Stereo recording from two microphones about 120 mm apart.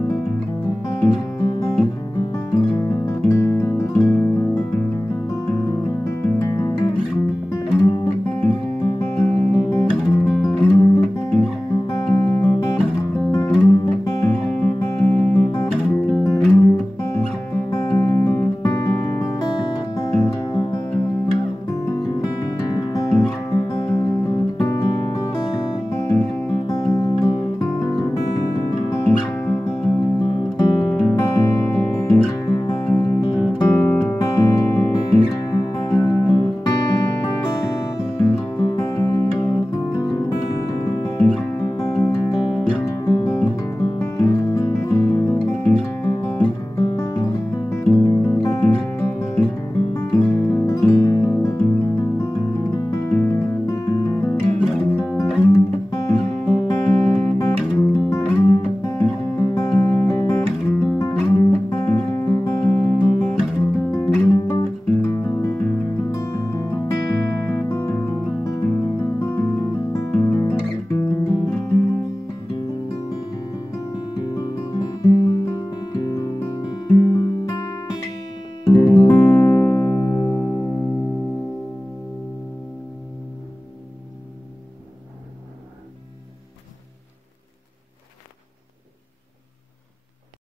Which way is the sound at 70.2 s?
20° left (ahead or behind).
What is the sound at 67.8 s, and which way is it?
Music, 25° left (ahead or behind).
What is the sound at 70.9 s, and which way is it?
Music, 25° left (ahead or behind).